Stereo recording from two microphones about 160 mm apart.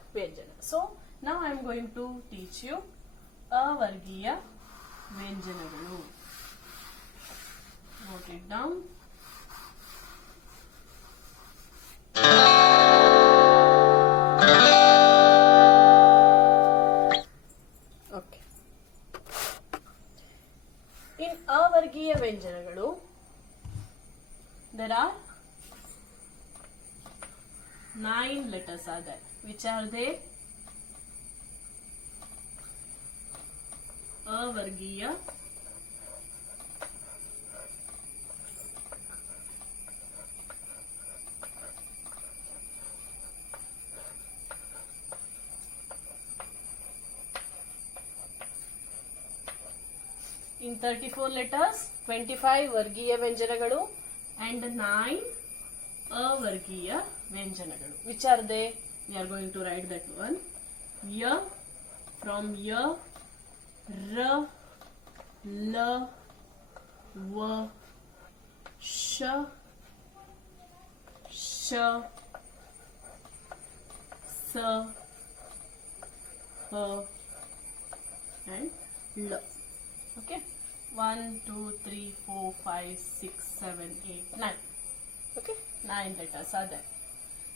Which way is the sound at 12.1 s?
25° left (ahead or behind).